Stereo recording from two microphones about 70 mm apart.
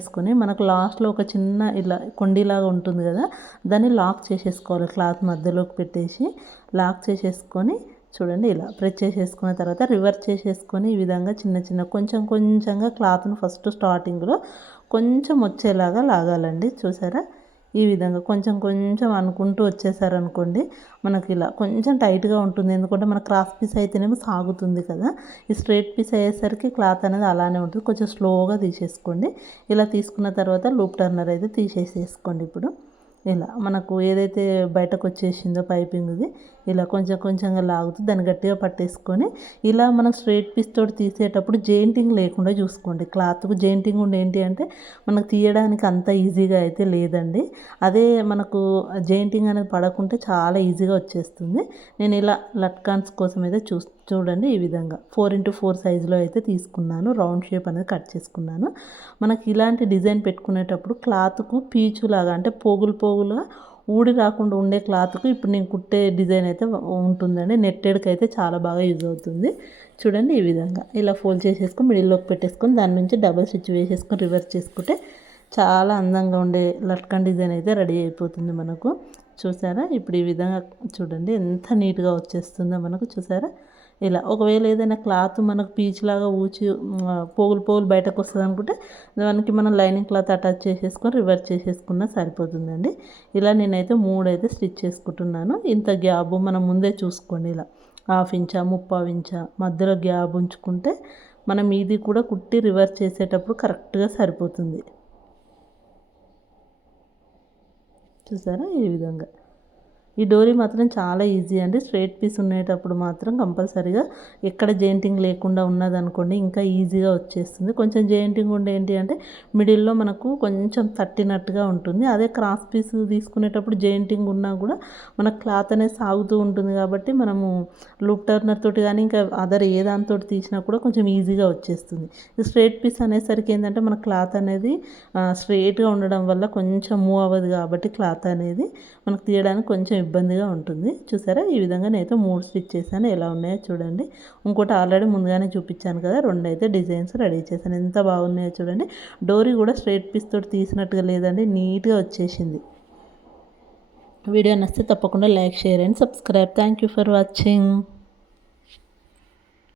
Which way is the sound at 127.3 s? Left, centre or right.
Centre.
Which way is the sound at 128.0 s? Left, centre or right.
Right.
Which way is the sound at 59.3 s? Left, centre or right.
Right.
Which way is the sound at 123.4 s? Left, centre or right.
Right.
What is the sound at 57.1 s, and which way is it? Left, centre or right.
Speech, centre.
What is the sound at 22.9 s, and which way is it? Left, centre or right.
Speech, right.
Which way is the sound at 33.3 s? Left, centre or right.
Right.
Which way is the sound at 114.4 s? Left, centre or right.
Right.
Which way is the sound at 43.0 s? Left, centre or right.
Right.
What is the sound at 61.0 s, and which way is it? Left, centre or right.
Speech, right.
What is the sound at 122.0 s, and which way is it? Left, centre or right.
A woman's voice, right.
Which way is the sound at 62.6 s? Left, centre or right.
Centre.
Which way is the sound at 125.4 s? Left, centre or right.
Right.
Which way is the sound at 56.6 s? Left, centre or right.
Left.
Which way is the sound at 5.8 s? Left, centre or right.
Right.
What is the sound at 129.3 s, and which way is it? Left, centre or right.
A woman's voice, right.